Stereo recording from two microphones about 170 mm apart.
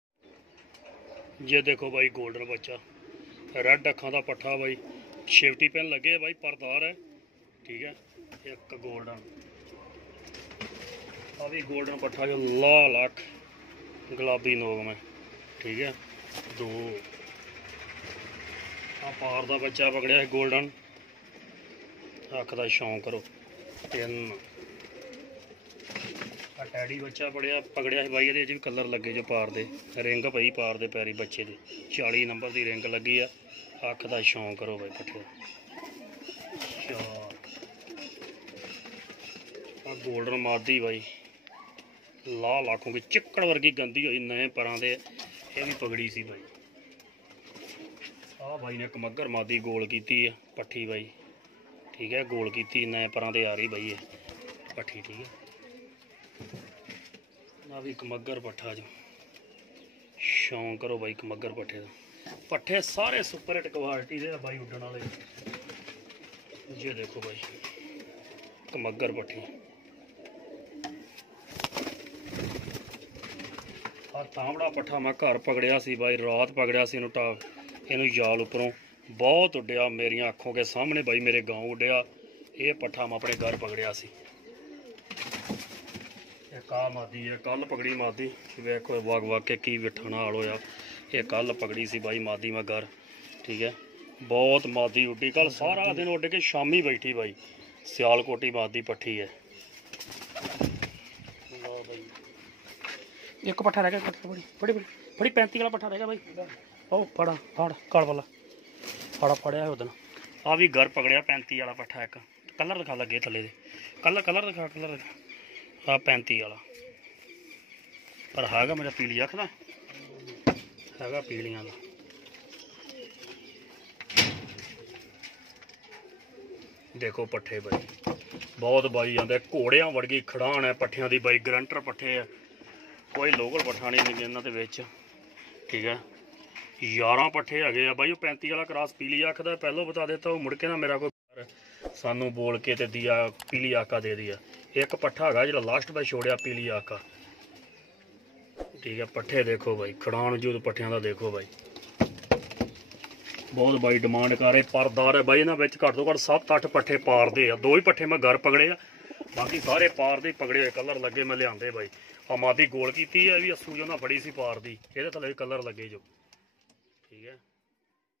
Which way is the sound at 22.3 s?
55° right (ahead or behind).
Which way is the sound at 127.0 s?
Centre (ahead or behind).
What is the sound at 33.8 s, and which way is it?
Speech, 55° right (ahead or behind).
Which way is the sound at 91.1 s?
35° right (ahead or behind).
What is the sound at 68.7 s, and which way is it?
Speech, 65° right (ahead or behind).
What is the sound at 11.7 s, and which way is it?
Speech, 80° right.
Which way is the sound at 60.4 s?
60° right (ahead or behind).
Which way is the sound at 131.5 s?
15° right (ahead or behind).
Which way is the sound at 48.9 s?
85° right.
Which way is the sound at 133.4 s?
30° right (ahead or behind).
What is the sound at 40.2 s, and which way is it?
A man's voice, 60° right (ahead or behind).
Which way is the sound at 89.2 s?
45° right (ahead or behind).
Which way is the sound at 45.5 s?
45° right (ahead or behind).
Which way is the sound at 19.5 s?
70° right (ahead or behind).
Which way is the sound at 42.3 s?
55° right (ahead or behind).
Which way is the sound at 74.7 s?
90° right.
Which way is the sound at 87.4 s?
80° right.